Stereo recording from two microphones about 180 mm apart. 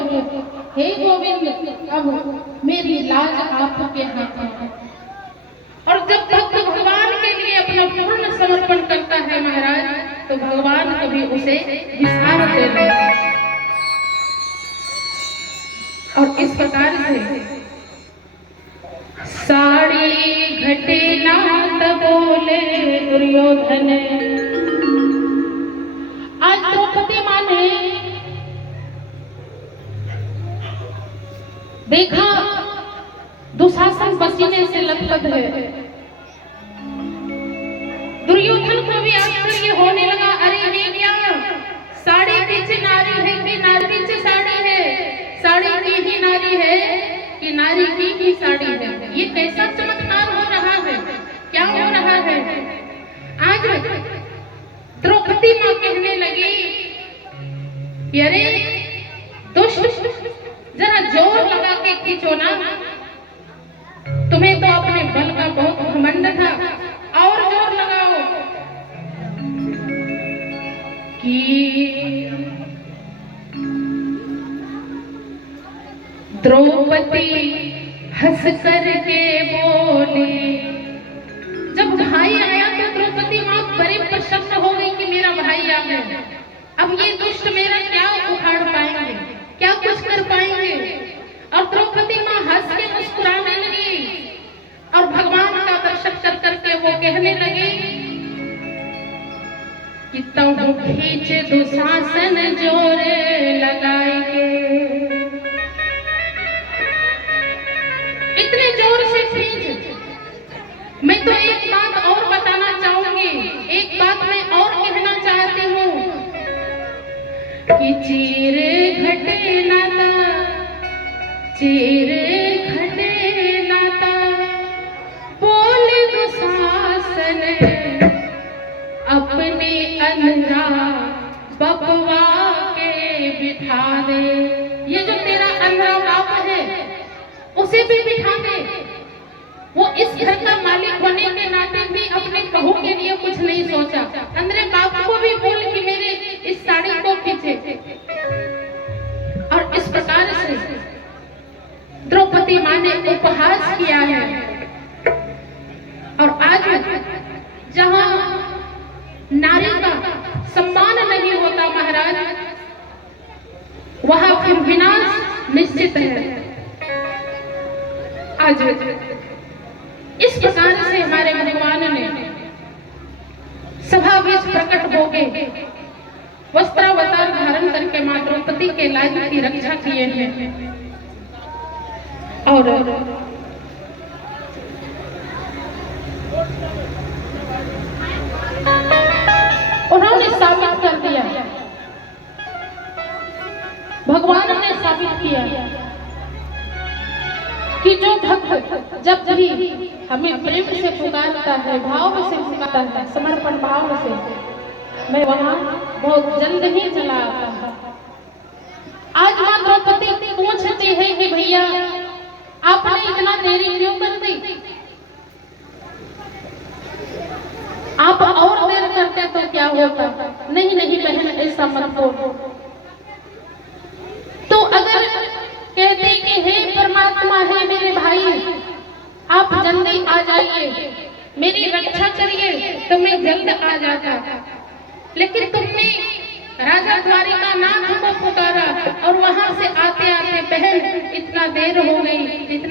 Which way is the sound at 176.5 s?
65° right (ahead or behind).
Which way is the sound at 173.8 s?
70° right (ahead or behind).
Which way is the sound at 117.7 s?
65° right (ahead or behind).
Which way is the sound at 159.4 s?
65° right (ahead or behind).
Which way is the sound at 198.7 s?
25° right (ahead or behind).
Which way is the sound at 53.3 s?
65° right (ahead or behind).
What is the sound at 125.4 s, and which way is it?
Music, 70° right (ahead or behind).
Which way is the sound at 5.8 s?
60° right (ahead or behind).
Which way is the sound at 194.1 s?
25° right (ahead or behind).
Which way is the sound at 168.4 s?
65° right (ahead or behind).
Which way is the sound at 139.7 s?
65° right (ahead or behind).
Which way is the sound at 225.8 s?
20° right (ahead or behind).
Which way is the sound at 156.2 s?
65° right (ahead or behind).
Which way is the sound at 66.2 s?
65° right (ahead or behind).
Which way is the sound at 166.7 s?
75° right (ahead or behind).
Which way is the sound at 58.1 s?
65° right (ahead or behind).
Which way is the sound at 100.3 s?
65° right (ahead or behind).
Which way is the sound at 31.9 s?
25° right (ahead or behind).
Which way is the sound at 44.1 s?
60° right (ahead or behind).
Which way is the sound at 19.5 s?
65° right (ahead or behind).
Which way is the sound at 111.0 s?
65° right (ahead or behind).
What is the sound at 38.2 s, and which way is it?
Music, 40° right (ahead or behind).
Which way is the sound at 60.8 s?
65° right (ahead or behind).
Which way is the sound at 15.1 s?
70° right (ahead or behind).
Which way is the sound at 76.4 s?
65° right (ahead or behind).